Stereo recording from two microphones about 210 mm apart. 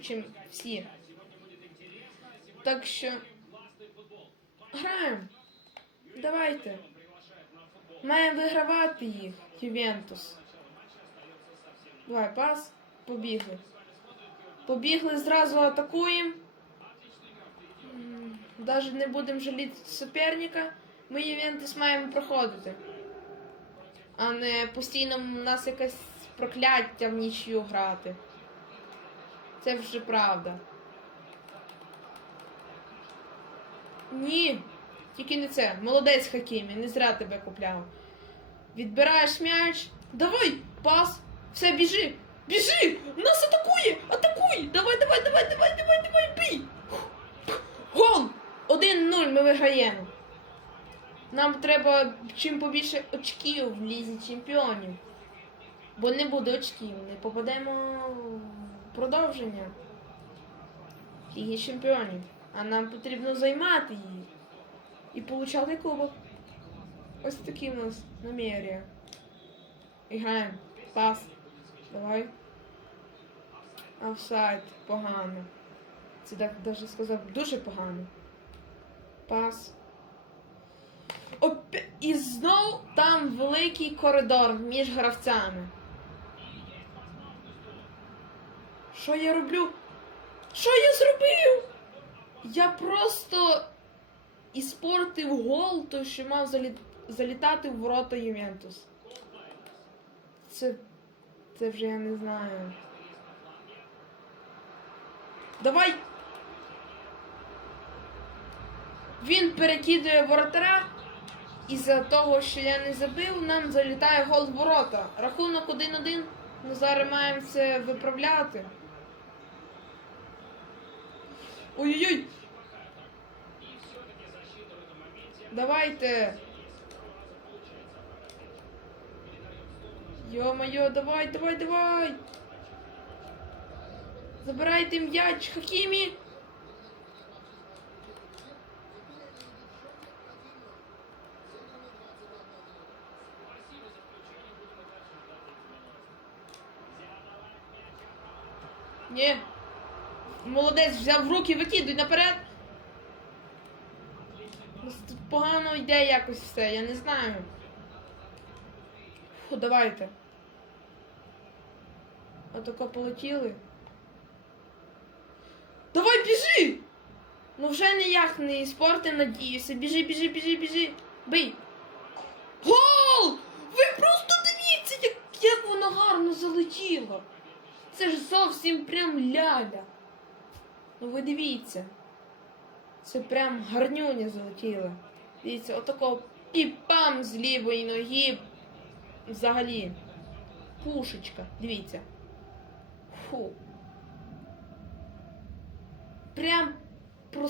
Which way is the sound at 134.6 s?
40° left (ahead or behind).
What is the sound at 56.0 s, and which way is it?
A man's voice, 40° left (ahead or behind).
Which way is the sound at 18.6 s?
40° left (ahead or behind).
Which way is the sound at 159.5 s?
40° left (ahead or behind).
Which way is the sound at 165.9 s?
40° left (ahead or behind).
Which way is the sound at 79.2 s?
40° left (ahead or behind).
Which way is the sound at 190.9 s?
35° left (ahead or behind).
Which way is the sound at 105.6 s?
35° left (ahead or behind).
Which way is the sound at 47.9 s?
35° left (ahead or behind).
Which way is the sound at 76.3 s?
35° left (ahead or behind).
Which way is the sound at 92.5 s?
40° left (ahead or behind).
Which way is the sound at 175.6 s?
35° left (ahead or behind).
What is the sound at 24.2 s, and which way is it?
A woman's voice, 40° left (ahead or behind).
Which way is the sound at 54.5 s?
40° left (ahead or behind).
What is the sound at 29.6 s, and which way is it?
A woman's voice, 40° left (ahead or behind).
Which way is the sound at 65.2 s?
35° left (ahead or behind).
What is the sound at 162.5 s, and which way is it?
A woman's voice, 40° left (ahead or behind).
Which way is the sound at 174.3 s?
35° left (ahead or behind).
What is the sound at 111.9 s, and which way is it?
A woman's voice, 40° left (ahead or behind).